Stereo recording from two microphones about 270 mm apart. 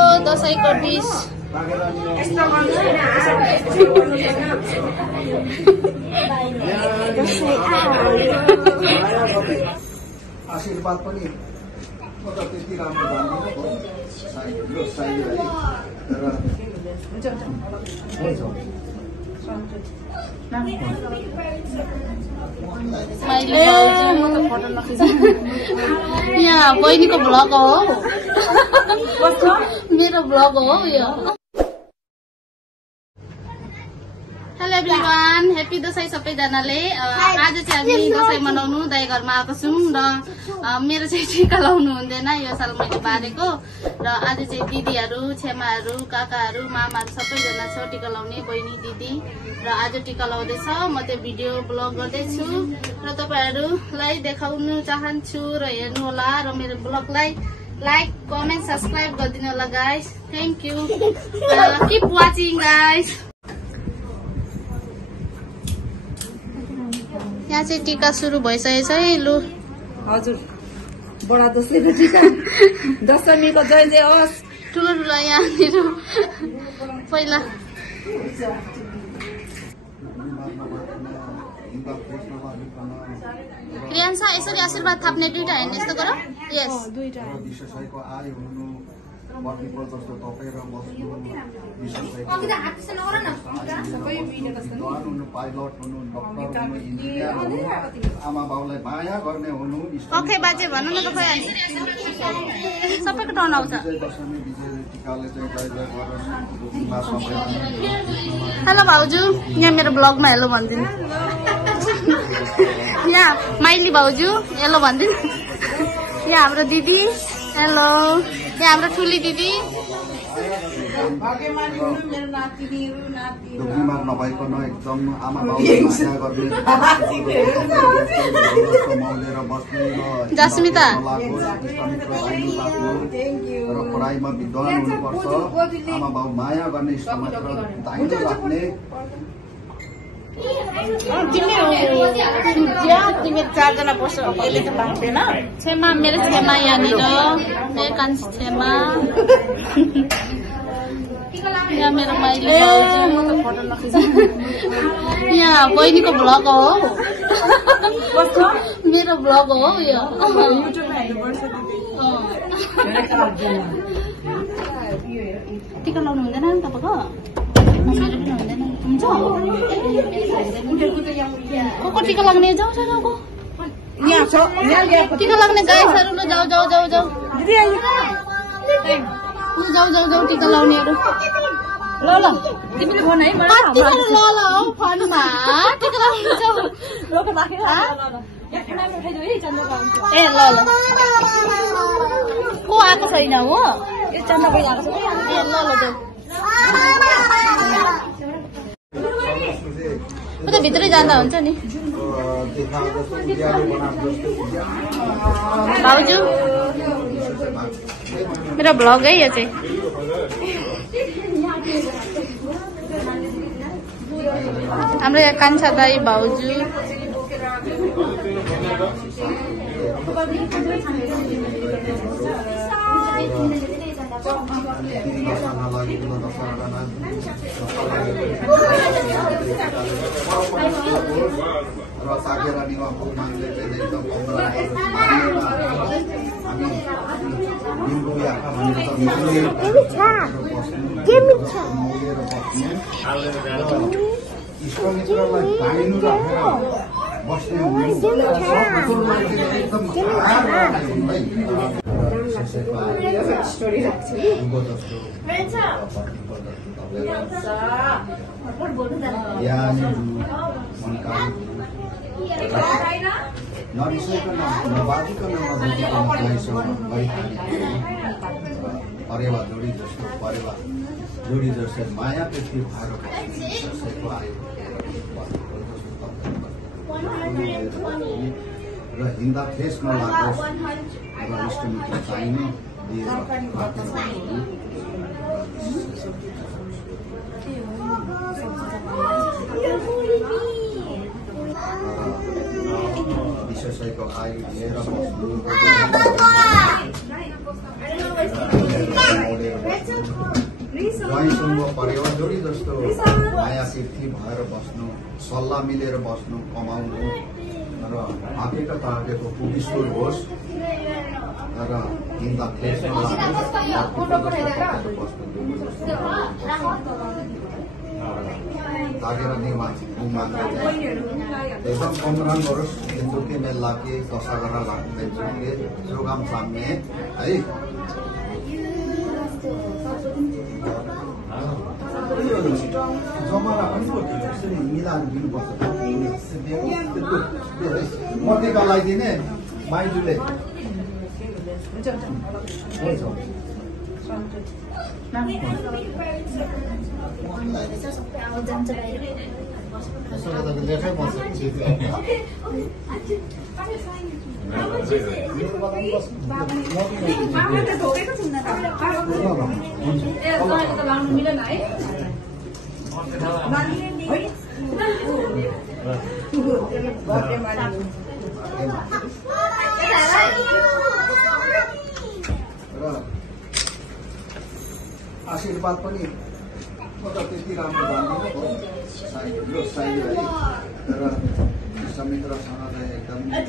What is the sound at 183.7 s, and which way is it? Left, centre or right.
Speech, centre.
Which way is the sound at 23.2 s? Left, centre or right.
Centre.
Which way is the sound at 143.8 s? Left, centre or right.
Centre.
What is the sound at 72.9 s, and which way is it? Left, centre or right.
A woman's voice, left.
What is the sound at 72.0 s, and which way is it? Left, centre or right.
A woman's voice, centre.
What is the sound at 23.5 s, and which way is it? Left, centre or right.
Speech, centre.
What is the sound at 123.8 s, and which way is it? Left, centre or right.
A man's voice, centre.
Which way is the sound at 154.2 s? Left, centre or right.
Centre.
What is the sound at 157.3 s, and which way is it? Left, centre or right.
A woman's voice, centre.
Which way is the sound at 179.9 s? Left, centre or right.
Centre.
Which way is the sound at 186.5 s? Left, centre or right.
Centre.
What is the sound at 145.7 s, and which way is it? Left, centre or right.
A woman's voice, centre.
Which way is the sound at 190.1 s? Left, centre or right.
Centre.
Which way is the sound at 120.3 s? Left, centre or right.
Centre.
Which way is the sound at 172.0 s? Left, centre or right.
Centre.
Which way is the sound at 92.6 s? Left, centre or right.
Left.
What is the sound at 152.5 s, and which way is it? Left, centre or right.
Child singing, centre.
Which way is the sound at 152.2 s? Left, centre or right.
Centre.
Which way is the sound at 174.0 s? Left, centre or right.
Right.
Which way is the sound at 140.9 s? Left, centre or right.
Centre.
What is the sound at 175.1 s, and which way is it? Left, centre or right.
Speech, centre.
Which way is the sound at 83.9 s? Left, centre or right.
Centre.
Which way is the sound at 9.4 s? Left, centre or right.
Centre.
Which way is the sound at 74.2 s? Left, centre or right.
Centre.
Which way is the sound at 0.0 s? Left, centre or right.
Centre.